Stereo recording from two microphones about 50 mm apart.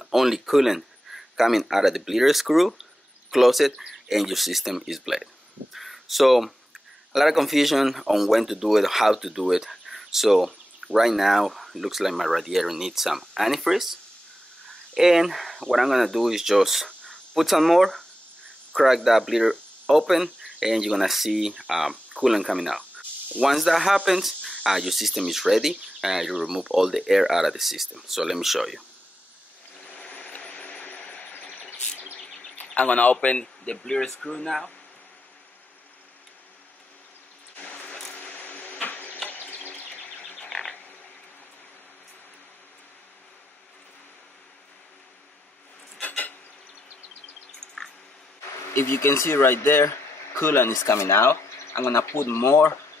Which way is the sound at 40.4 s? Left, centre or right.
Centre.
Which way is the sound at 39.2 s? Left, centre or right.
Left.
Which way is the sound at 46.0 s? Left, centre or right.
Left.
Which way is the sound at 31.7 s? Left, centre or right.
Left.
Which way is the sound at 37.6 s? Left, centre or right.
Left.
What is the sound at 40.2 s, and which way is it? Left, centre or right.
Bird, left.